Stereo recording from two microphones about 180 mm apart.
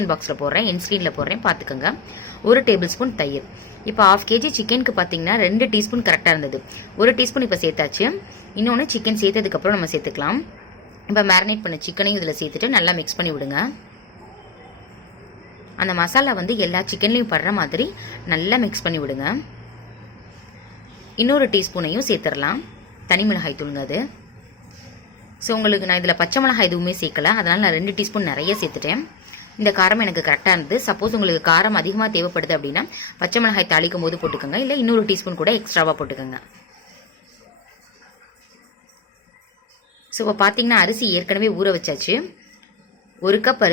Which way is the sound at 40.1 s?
15° left (ahead or behind).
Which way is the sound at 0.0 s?
20° left (ahead or behind).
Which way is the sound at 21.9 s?
15° left (ahead or behind).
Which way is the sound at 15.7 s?
15° left (ahead or behind).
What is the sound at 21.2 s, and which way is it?
A woman's voice, 20° left (ahead or behind).